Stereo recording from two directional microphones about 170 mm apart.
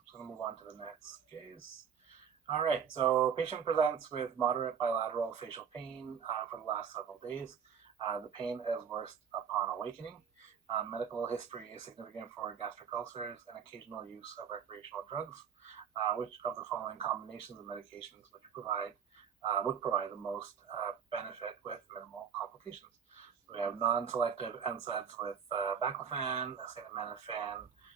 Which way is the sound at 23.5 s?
30° right (ahead or behind).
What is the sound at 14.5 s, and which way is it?
Speech, 30° right (ahead or behind).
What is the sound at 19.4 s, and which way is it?
Speech, 30° right (ahead or behind).